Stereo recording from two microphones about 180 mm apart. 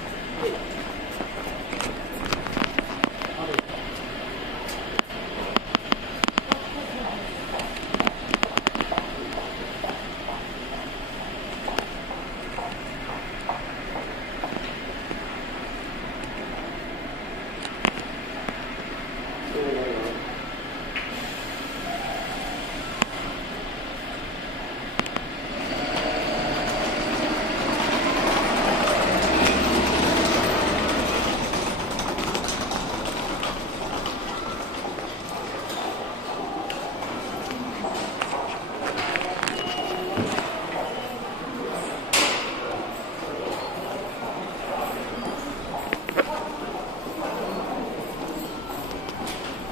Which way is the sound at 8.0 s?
30° right (ahead or behind).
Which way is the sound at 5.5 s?
30° right (ahead or behind).